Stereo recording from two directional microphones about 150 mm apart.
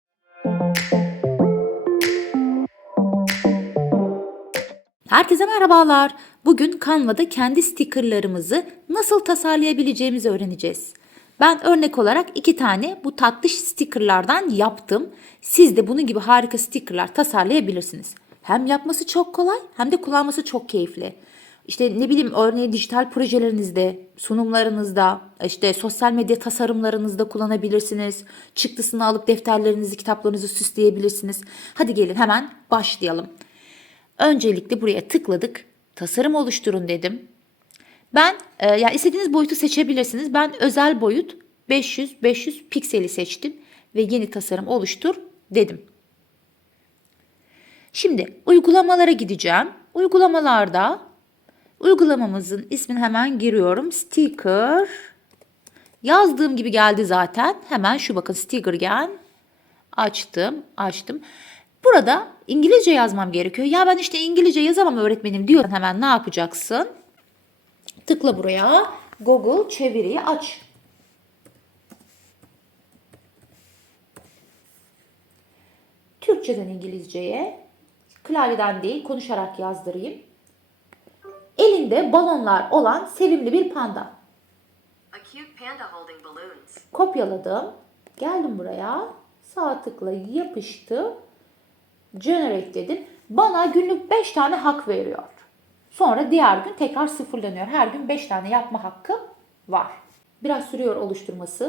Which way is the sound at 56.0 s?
Centre (ahead or behind).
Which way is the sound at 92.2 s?
20° left (ahead or behind).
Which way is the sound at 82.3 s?
25° left (ahead or behind).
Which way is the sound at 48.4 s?
Centre (ahead or behind).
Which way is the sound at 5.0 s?
10° left (ahead or behind).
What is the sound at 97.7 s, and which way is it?
A woman's voice, 60° left (ahead or behind).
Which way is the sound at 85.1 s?
10° left (ahead or behind).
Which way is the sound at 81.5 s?
25° left (ahead or behind).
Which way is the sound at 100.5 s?
20° left (ahead or behind).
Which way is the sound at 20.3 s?
15° left (ahead or behind).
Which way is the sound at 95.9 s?
30° left (ahead or behind).